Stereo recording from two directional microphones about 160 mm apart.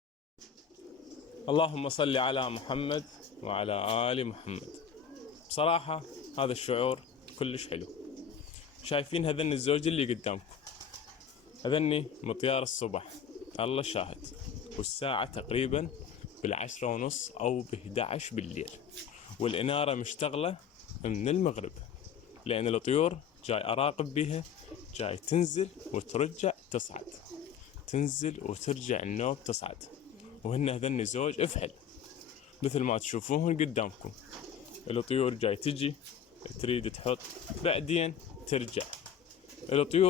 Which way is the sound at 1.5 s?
35° left (ahead or behind).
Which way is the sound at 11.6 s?
35° left (ahead or behind).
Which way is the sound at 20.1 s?
40° left (ahead or behind).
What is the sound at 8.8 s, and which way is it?
A man's voice, 35° left (ahead or behind).